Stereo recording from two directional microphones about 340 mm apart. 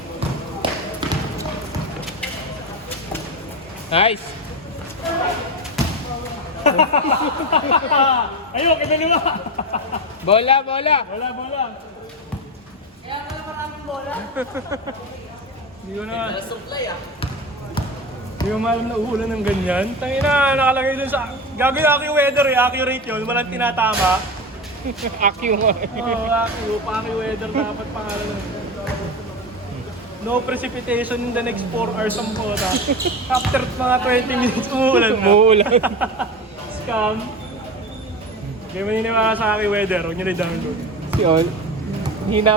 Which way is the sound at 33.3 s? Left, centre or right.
Centre.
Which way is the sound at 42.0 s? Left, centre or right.
Centre.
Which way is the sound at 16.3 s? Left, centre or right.
Centre.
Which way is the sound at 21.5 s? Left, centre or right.
Centre.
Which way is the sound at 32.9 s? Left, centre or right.
Right.